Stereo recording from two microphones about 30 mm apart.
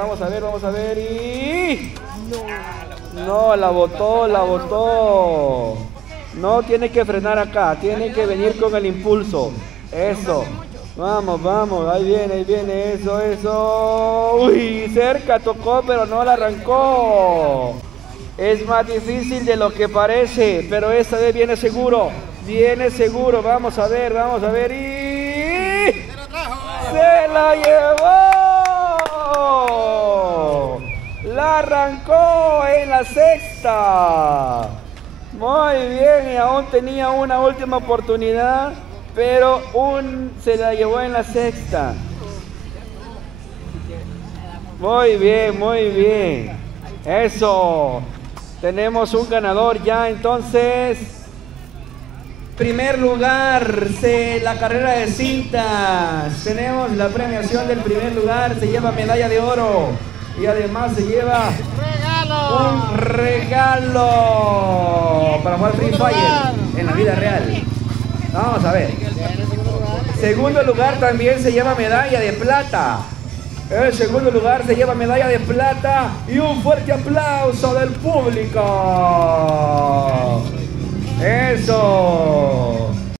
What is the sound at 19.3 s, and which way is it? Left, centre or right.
Speech, centre.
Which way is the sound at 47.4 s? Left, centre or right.
Centre.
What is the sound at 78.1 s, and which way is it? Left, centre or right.
Speech, centre.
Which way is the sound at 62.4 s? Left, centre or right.
Right.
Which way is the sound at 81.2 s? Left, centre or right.
Centre.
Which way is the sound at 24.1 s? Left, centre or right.
Centre.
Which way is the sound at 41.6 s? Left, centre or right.
Centre.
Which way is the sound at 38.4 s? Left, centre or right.
Centre.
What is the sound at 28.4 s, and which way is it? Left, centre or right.
Hands, right.